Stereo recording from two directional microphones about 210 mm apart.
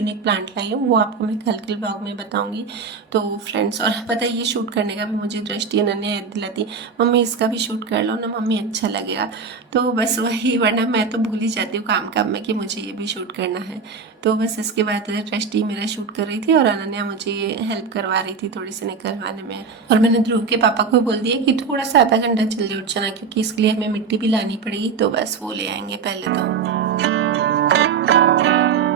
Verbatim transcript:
Unique plant लाई हूँ, वो आपको मैं कल के ब्लॉग में बताऊंगी। तो फ्रेंड्स, और पता है ये शूट करने का भी मुझे दृष्टि अनन्या याद दिलाती, मम्मी इसका भी शूट कर लो ना मम्मी, अच्छा लगेगा। तो बस वही, वरना मैं तो भूल ही जाती हूँ काम काम में कि मुझे ये भी शूट करना है। तो बस इसके बाद दृष्टि मेरा शूट कर रही थी और अनन्या मुझे ये हेल्प करवा रही थी थोड़ी सी निकलवाने में। और मैंने ध्रुव के पापा को बोल दिया कि थोड़ा सा आधा घंटा जल्दी उठ जाना, क्योंकि इसके लिए हमें मिट्टी भी लानी पड़ेगी, तो बस वो ले आएंगे पहले तो।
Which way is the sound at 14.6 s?
55° right (ahead or behind).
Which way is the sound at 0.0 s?
55° right (ahead or behind).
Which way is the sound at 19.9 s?
55° right (ahead or behind).